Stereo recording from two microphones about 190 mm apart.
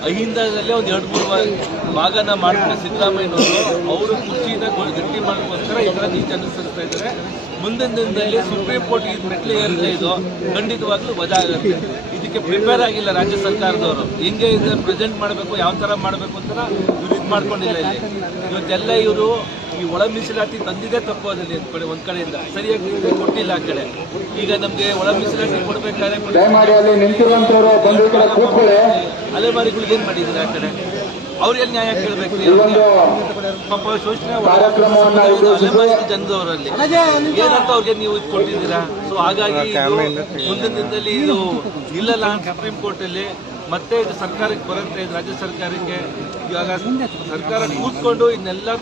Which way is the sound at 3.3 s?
45° left (ahead or behind).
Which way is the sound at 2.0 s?
Centre (ahead or behind).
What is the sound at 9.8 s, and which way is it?
Speech, centre (ahead or behind).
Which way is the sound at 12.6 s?
Centre (ahead or behind).